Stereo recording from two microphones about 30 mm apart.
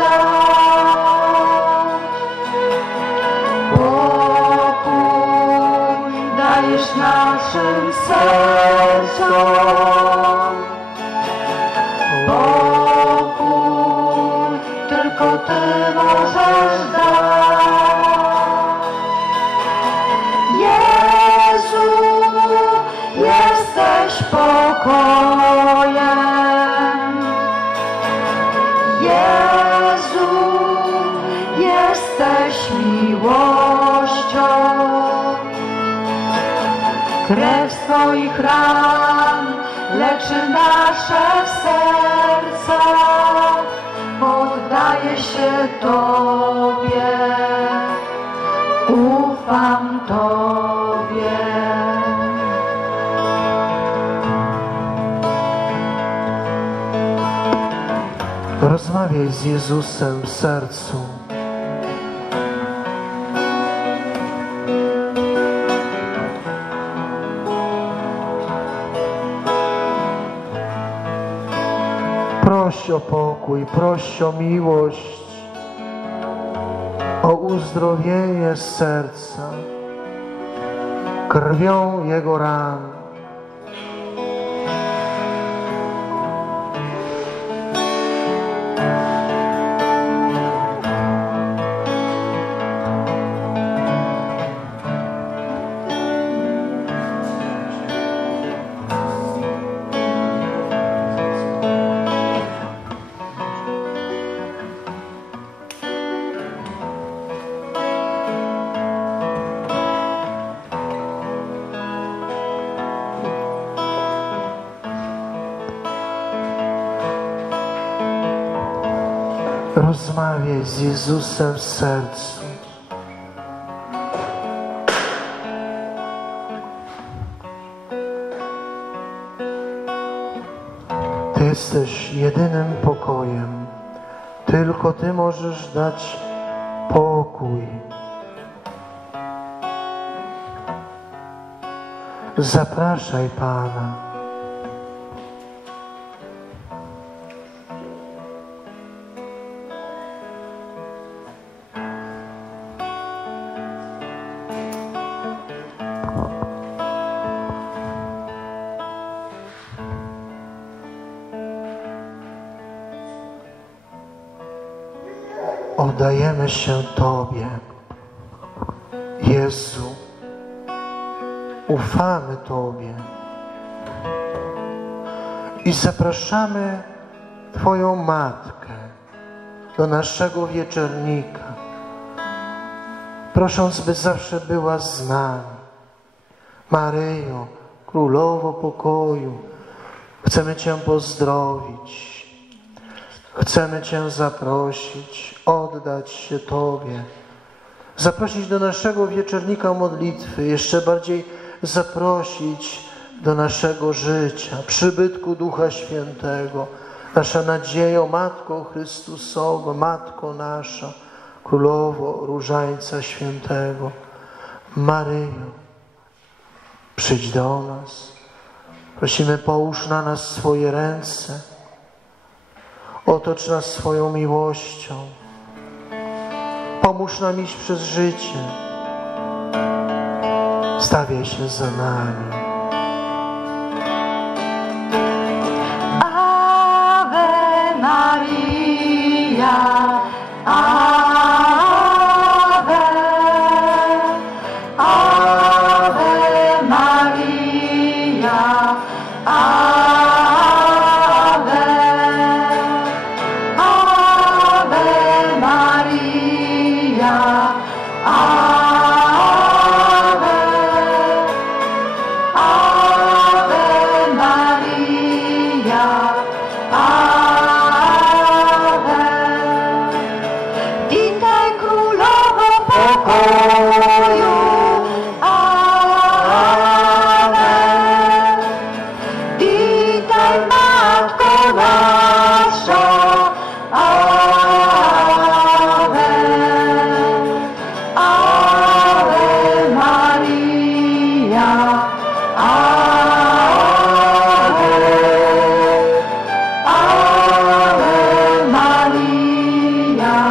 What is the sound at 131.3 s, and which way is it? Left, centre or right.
Music, left.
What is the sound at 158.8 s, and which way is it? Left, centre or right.
Music, left.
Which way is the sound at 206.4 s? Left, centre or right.
Centre.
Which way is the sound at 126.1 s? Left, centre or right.
Left.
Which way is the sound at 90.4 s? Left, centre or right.
Centre.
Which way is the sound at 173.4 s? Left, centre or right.
Centre.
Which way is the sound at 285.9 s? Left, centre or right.
Left.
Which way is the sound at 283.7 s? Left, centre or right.
Left.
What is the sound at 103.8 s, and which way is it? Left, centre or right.
Music, left.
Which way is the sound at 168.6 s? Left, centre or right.
Left.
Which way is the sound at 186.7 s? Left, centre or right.
Left.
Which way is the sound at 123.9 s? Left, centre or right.
Left.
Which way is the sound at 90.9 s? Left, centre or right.
Centre.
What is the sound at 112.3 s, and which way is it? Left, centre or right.
Music, left.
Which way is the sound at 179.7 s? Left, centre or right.
Left.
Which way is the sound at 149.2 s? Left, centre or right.
Left.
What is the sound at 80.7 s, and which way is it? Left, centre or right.
Music, centre.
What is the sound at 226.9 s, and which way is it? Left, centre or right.
A man's voice, left.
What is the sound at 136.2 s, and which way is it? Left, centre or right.
Music, centre.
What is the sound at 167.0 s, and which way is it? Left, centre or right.
Speech, left.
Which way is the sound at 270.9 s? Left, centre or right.
Left.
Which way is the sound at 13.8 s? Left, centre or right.
Left.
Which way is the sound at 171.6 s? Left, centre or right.
Left.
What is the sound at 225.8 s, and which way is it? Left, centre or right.
Music, left.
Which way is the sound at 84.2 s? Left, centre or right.
Left.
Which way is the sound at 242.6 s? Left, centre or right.
Left.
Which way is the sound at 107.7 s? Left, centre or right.
Left.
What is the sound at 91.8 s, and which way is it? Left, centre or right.
Music, left.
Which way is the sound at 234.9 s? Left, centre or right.
Left.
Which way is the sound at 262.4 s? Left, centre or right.
Left.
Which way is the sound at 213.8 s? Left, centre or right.
Centre.